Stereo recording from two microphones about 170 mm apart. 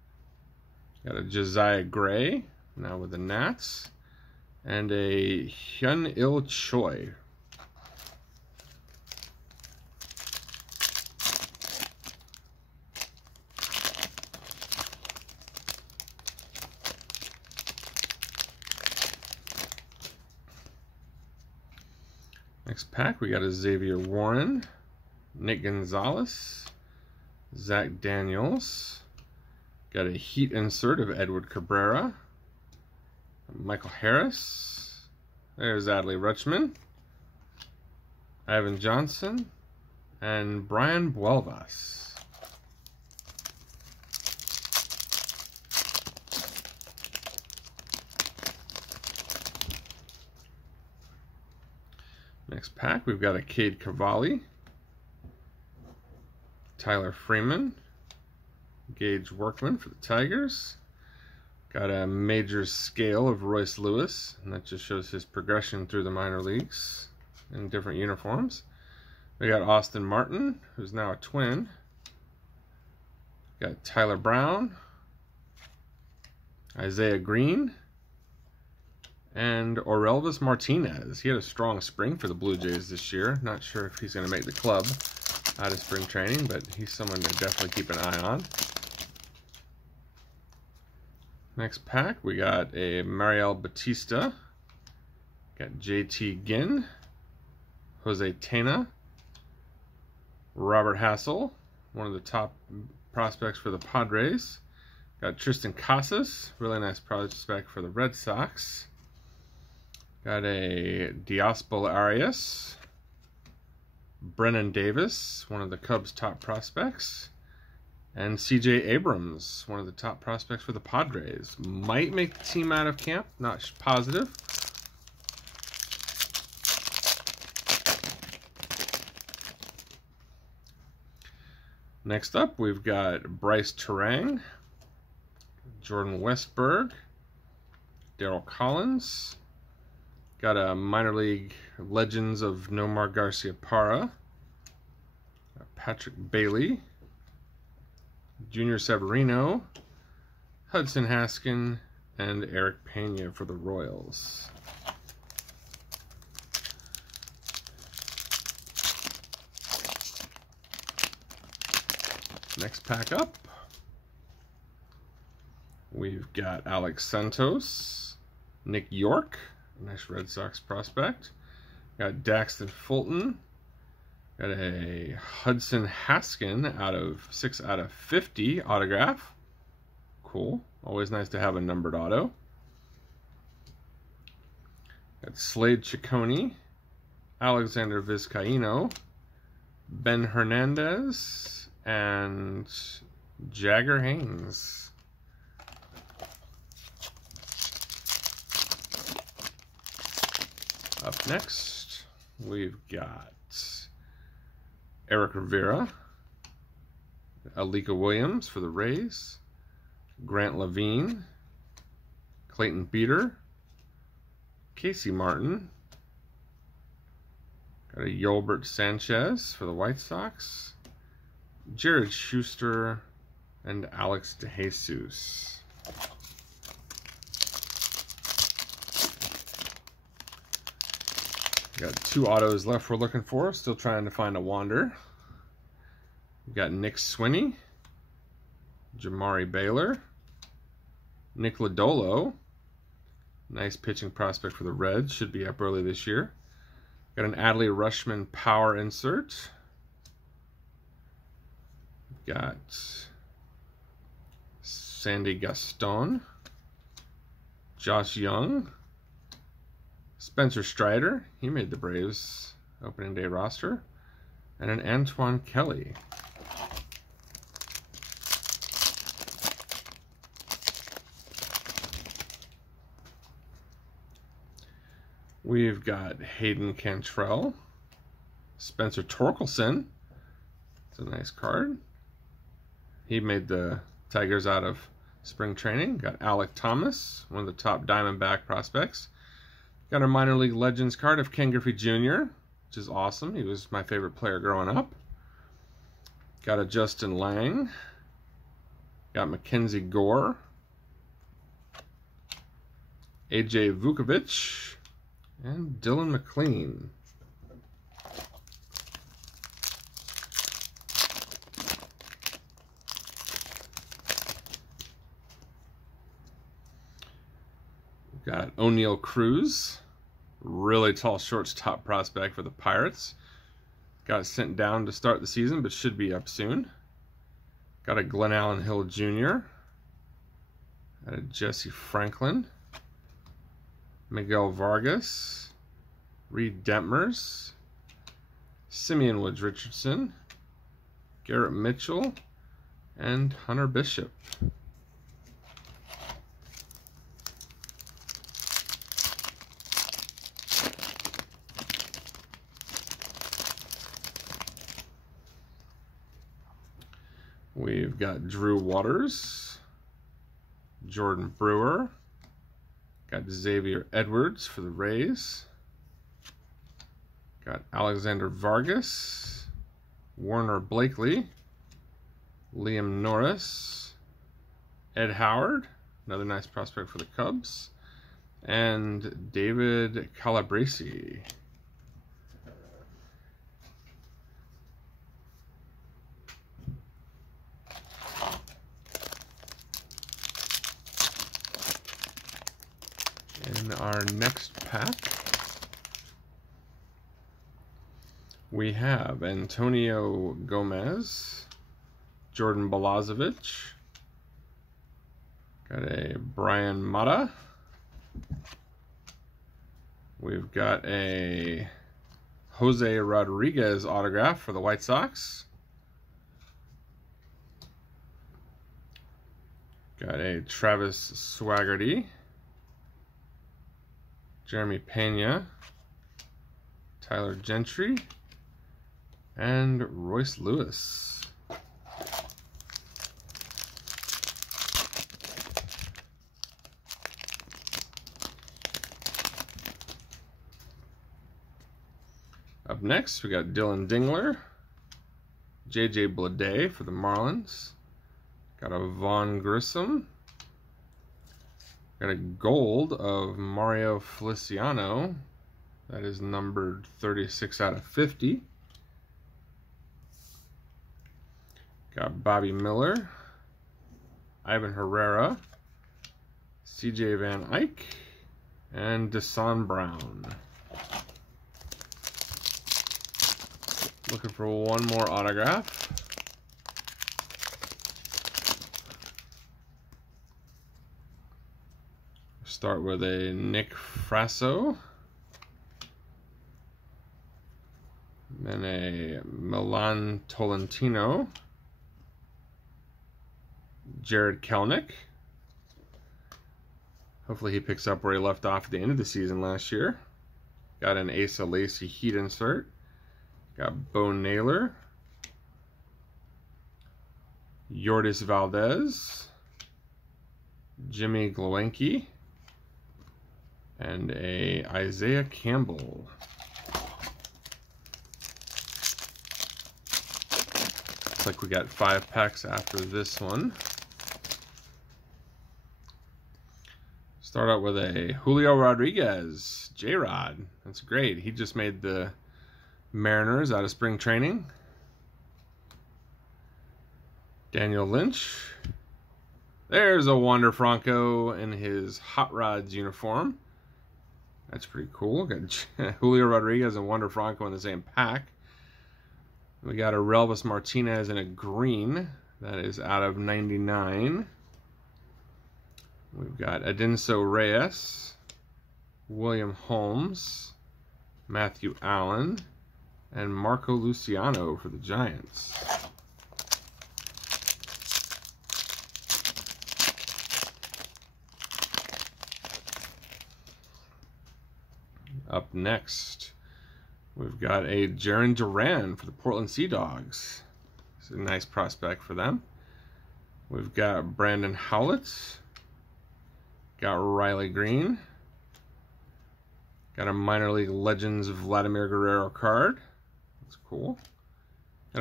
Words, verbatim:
Got a Josiah Gray, now with the Nats. And a Hyun-Il Choi. Next pack, we got a Xavier Warren, Nick Gonzalez, Zach Daniels. Got a Heat insert of Edward Cabrera, Michael Harris. There's Adley Rutschman, Ivan Johnson, and Brian Buelvas. Next pack, we've got a Cade Cavalli, Tyler Freeman, Gage Workman for the Tigers. Got a major scale of Royce Lewis, and that just shows his progression through the minor leagues in different uniforms. We got Austin Martin, who's now a Twin. Got Tyler Brown, Isaiah Green, and Orelvis Martinez. He had a strong spring for the Blue Jays this year. Not sure if he's going to make the club out of spring training, but he's someone to definitely keep an eye on. Next pack, we got a Mariel Batista, got J T Ginn, Jose Tena, Robert Hassel, one of the top prospects for the Padres. Got Tristan Casas, really nice prospect for the Red Sox. Got a Diosbel Arias, Brennan Davis, one of the Cubs' top prospects. And C J Abrams, one of the top prospects for the Padres. Might make the team out of camp, not positive. Next up, we've got Bryce Turang, Jordan Westberg, Darryl Collins. Got a minor league legends of Nomar Garciaparra, Patrick Bailey, Junior Severino, Hudson Haskin, and Eric Pena for the Royals. Next pack up, We've got Alex Santos, Nick York, nice Red Sox prospect. Got Daxton Fulton. Got a Hudson Haskin out of six out of fifty autograph. Cool. Always nice to have a numbered auto. Got Slade Ciccone, Alexander Vizcaino, Ben Hernandez, and Jagger Haynes. Up next, we've got Eric Rivera, Alika Williams for the Rays, Grant Levine, Clayton Beeter, Casey Martin, got a Yolbert Sanchez for the White Sox, Jared Schuster, and Alex DeJesus. Got two autos left we're looking for. Still trying to find a Wander. We've got Nick Swinney, Jamari Baylor, Nick Lodolo. Nice pitching prospect for the Reds. Should be up early this year. Got an Adley Rutschman power insert. We've got Sandy Gaston, Josh Young, Spencer Strider, he made the Braves opening day roster, and an Antoine Kelly. We've got Hayden Cantrell, Spencer Torkelson, it's a nice card. He made the Tigers out of spring training. Got Alec Thomas, one of the top Diamondback prospects. Got our minor league legends card of Ken Griffey Junior, which is awesome. He was my favorite player growing up. Got a Justin Lang. Got Mackenzie Gore. A J Vukovic, and Dylan McLean. We've got O'Neal Cruz, really tall shortstop prospect for the Pirates. Got sent down to start the season, but should be up soon. Got a Glenn Allen Hill Junior Got a Jesse Franklin. Miguel Vargas. Reed Detmers. Simeon Woods Richardson. Garrett Mitchell. And Hunter Bishop. We've got Drew Waters, Jordan Brewer, got Xavier Edwards for the Rays, got Alexander Vargas, Warner Blakely, Liam Norris, Ed Howard, another nice prospect for the Cubs, and David Calabrese. In our next pack, we have Antonio Gomez, Jordan Balazovic, got a Brian Mata, we've got a Jose Rodriguez autograph for the White Sox, got a Travis Swaggerty, Jeremy Pena, Tyler Gentry, and Royce Lewis. Up next, we got Dylan Dingler, J J Bleday for the Marlins, got a Vaughn Grissom, got a gold of Mario Feliciano. That is numbered thirty-six out of fifty. Got Bobby Miller, Ivan Herrera, C J Van Eyck, and Desan Brown. Looking for one more autograph. Start with a Nick Frasso, then a Milan Tolentino, Jared Kelenic. Hopefully he picks up where he left off at the end of the season last year. Got an Asa Lacy heat insert. Got Bo Naylor, Yordis Valdez, Jimmy Glowinski, and a Isaiah Campbell. Looks like we got five packs after this one. Start out with a Julio Rodriguez, J-Rod. That's great. He just made the Mariners out of spring training. Daniel Lynch. There's a Wander Franco in his Hot Rods uniform. That's pretty cool. Got Julio Rodriguez and Wander Franco in the same pack. We got a Relvis Martinez in a green. That is out of ninety-nine. We've got Adinso Reyes, William Holmes, Matthew Allen, and Marco Luciano for the Giants. Up next, we've got a Jarren Duran for the Portland Sea Dogs. It's a nice prospect for them. We've got Brandon Howlett, got Riley Green, got a Minor League Legends Vladimir Guerrero card. That's cool.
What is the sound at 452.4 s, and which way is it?
Speech, 5° left (ahead or behind).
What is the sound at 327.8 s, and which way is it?
Speech, centre (ahead or behind).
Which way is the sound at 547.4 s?
Centre (ahead or behind).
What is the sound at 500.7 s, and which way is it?
Speech, 5° left (ahead or behind).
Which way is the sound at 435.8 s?
5° right (ahead or behind).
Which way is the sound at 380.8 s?
5° left (ahead or behind).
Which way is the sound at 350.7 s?
Centre (ahead or behind).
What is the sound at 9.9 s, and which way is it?
Crumpling, 10° left (ahead or behind).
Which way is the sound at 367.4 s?
Centre (ahead or behind).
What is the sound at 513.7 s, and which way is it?
Speech, 5° left (ahead or behind).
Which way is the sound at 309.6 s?
15° left (ahead or behind).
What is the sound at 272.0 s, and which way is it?
Typing, 40° left (ahead or behind).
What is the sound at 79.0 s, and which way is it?
Speech, 5° left (ahead or behind).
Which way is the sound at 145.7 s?
Centre (ahead or behind).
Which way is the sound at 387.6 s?
25° left (ahead or behind).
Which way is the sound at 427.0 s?
5° left (ahead or behind).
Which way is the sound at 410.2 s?
5° left (ahead or behind).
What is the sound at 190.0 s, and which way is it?
A man's voice, 5° left (ahead or behind).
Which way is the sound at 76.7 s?
5° left (ahead or behind).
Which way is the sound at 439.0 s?
15° left (ahead or behind).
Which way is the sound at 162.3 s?
Centre (ahead or behind).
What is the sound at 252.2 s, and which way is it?
Speech, 5° left (ahead or behind).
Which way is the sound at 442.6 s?
5° left (ahead or behind).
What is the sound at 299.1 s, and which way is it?
Speech, centre (ahead or behind).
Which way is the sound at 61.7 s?
5° left (ahead or behind).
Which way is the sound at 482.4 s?
5° left (ahead or behind).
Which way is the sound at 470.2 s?
30° left (ahead or behind).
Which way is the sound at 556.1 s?
Centre (ahead or behind).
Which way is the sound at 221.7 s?
5° left (ahead or behind).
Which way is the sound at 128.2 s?
10° right (ahead or behind).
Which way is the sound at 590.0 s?
5° left (ahead or behind).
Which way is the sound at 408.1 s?
5° right (ahead or behind).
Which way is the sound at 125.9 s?
5° left (ahead or behind).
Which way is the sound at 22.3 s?
5° left (ahead or behind).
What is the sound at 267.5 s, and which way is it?
Crumpling, 15° left (ahead or behind).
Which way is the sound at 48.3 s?
10° left (ahead or behind).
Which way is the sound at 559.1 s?
5° left (ahead or behind).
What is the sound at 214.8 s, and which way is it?
Speech, 5° left (ahead or behind).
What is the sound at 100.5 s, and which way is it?
Speech, 5° left (ahead or behind).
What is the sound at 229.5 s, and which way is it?
Crumpling, 10° left (ahead or behind).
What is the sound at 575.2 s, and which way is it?
Speech, 5° left (ahead or behind).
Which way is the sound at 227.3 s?
20° left (ahead or behind).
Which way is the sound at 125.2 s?
5° left (ahead or behind).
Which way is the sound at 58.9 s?
5° left (ahead or behind).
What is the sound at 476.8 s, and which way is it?
Crumpling, 10° left (ahead or behind).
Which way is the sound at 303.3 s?
Centre (ahead or behind).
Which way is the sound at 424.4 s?
5° left (ahead or behind).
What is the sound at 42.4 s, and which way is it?
Crumpling, 25° left (ahead or behind).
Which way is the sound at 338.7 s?
5° left (ahead or behind).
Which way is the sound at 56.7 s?
5° left (ahead or behind).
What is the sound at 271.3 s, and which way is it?
Crumpling, 15° left (ahead or behind).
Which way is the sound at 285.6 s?
5° left (ahead or behind).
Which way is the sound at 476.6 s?
20° left (ahead or behind).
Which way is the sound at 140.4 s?
Centre (ahead or behind).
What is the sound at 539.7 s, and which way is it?
Speech, centre (ahead or behind).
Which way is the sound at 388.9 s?
25° left (ahead or behind).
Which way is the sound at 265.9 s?
25° left (ahead or behind).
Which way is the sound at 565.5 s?
20° left (ahead or behind).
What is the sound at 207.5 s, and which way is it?
Speech, 5° left (ahead or behind).